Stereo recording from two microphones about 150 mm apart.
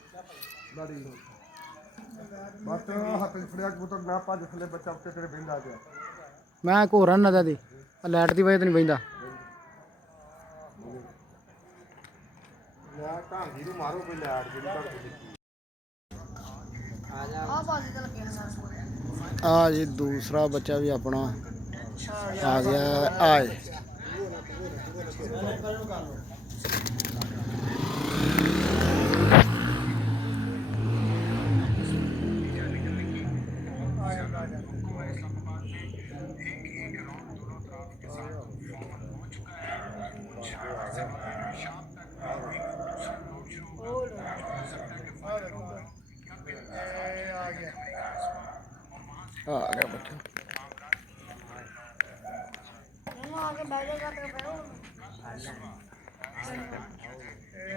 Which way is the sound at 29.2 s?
15° right (ahead or behind).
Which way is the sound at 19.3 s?
Centre (ahead or behind).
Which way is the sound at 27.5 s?
5° right (ahead or behind).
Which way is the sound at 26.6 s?
90° left.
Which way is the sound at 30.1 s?
35° right (ahead or behind).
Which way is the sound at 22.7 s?
5° left (ahead or behind).